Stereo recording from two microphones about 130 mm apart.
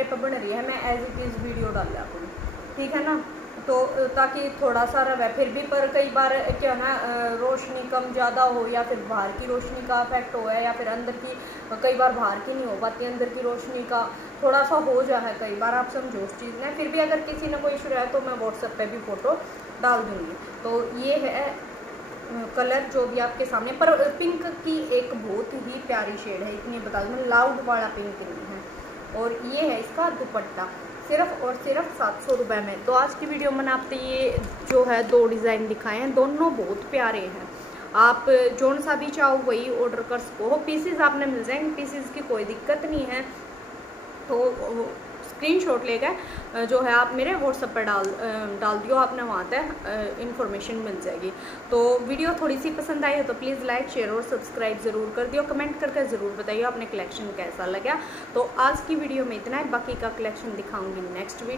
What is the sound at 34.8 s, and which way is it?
A woman's voice, 10° right (ahead or behind).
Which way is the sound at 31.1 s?
25° right (ahead or behind).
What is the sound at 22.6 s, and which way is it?
A woman's voice, 25° right (ahead or behind).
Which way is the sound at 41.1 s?
10° right (ahead or behind).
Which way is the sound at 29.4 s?
20° right (ahead or behind).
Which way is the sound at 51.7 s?
10° right (ahead or behind).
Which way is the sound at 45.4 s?
5° right (ahead or behind).